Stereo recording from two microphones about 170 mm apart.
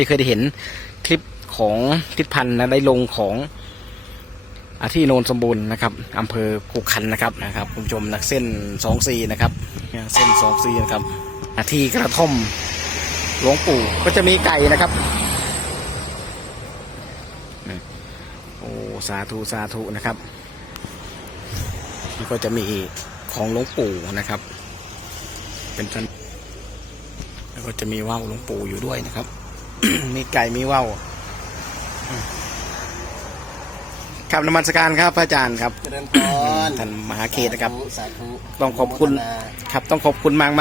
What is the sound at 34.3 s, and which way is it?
Speech, 10° right (ahead or behind).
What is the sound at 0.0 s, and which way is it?
Speech, centre (ahead or behind).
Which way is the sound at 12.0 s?
15° right (ahead or behind).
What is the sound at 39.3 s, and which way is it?
Speech, 20° right (ahead or behind).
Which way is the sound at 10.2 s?
45° left (ahead or behind).